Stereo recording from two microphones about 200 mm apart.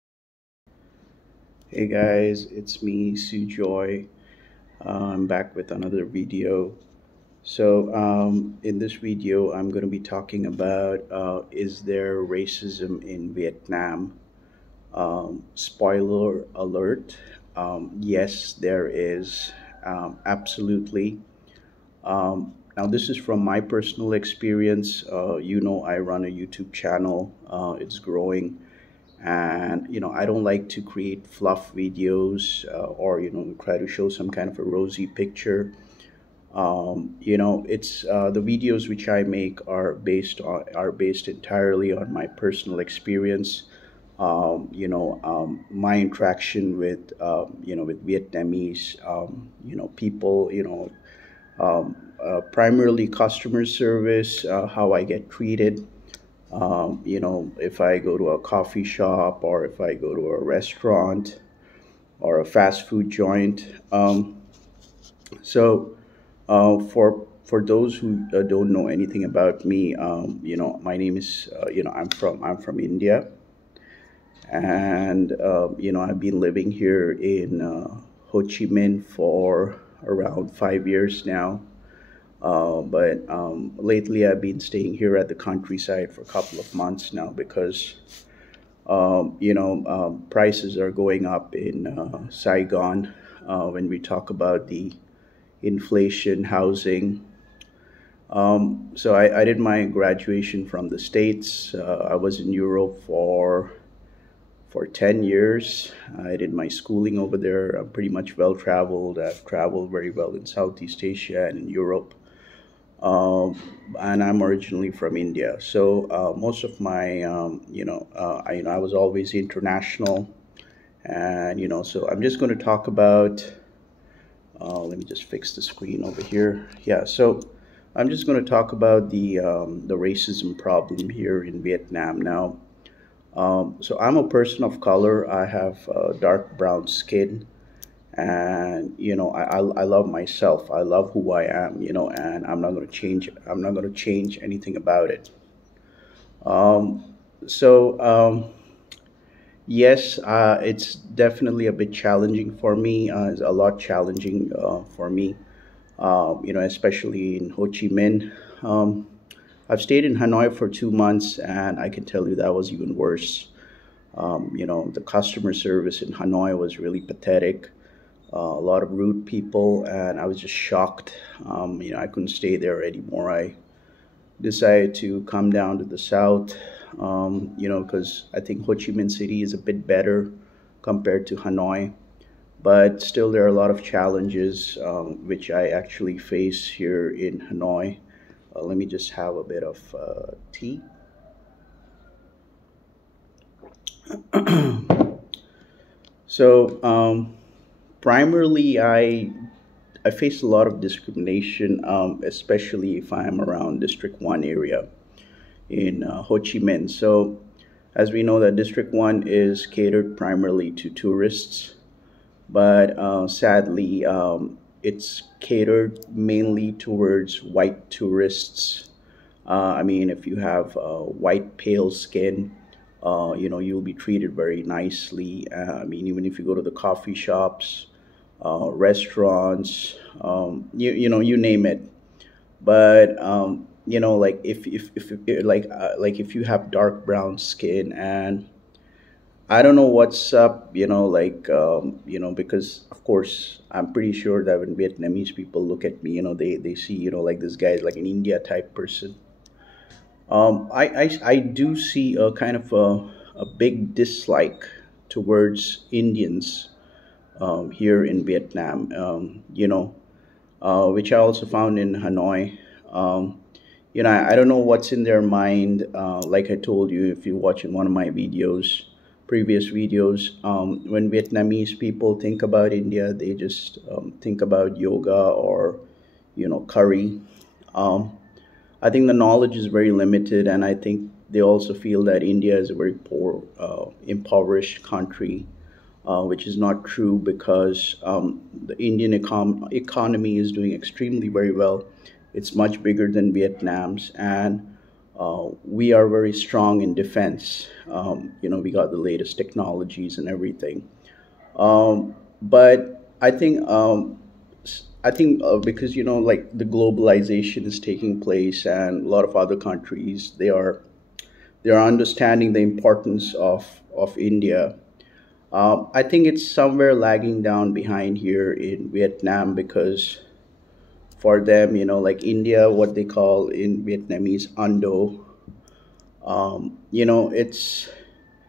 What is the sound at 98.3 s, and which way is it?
Speech, 5° right (ahead or behind).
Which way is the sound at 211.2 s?
10° right (ahead or behind).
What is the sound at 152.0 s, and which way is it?
Speech, 10° right (ahead or behind).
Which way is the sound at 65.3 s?
10° right (ahead or behind).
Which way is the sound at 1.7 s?
10° right (ahead or behind).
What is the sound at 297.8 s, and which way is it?
Speech, 10° right (ahead or behind).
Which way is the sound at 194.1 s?
5° right (ahead or behind).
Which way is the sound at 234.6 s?
10° right (ahead or behind).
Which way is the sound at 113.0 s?
15° right (ahead or behind).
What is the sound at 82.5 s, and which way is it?
Speech, 10° right (ahead or behind).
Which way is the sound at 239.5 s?
10° right (ahead or behind).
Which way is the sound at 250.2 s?
10° right (ahead or behind).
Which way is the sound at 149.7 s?
10° right (ahead or behind).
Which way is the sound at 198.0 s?
10° right (ahead or behind).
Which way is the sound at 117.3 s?
10° right (ahead or behind).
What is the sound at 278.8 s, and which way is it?
Speech, 10° right (ahead or behind).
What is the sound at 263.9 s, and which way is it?
Speech, 10° right (ahead or behind).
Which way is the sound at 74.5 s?
5° right (ahead or behind).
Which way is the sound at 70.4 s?
10° right (ahead or behind).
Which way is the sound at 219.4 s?
10° right (ahead or behind).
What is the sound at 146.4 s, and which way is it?
Speech, 5° right (ahead or behind).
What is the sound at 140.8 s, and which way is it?
Speech, 10° right (ahead or behind).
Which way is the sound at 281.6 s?
10° right (ahead or behind).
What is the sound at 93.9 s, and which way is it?
Speech, 10° right (ahead or behind).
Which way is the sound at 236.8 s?
5° right (ahead or behind).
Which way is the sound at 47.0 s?
10° right (ahead or behind).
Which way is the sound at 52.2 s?
10° right (ahead or behind).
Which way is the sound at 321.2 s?
10° right (ahead or behind).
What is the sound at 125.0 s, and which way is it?
Speech, 10° right (ahead or behind).